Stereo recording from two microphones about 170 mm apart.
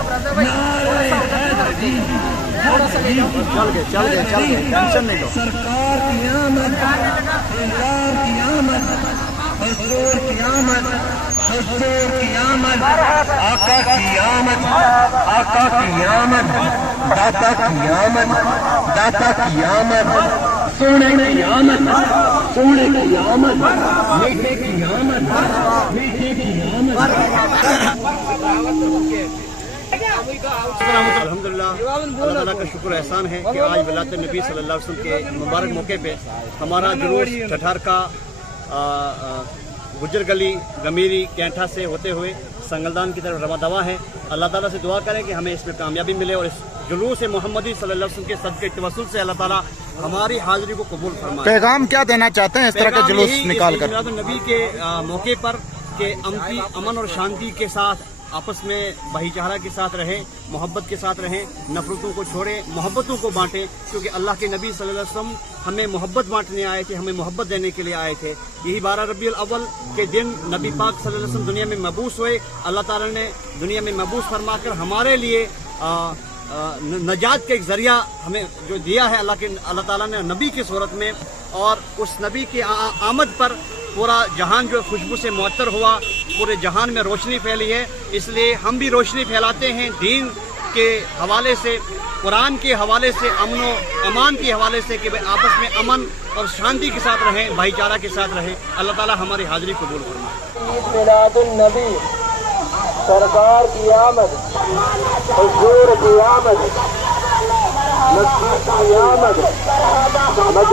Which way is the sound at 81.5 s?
Centre (ahead or behind).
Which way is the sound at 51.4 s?
20° left (ahead or behind).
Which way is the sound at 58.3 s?
25° left (ahead or behind).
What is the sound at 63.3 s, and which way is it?
Speech, 25° left (ahead or behind).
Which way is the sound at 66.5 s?
25° left (ahead or behind).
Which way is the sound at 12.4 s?
10° left (ahead or behind).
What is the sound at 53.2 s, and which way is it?
Speech, centre (ahead or behind).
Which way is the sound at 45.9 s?
40° left (ahead or behind).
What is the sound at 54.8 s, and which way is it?
Speech, centre (ahead or behind).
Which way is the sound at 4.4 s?
10° left (ahead or behind).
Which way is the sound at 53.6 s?
25° left (ahead or behind).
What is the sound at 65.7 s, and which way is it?
Speech, 25° left (ahead or behind).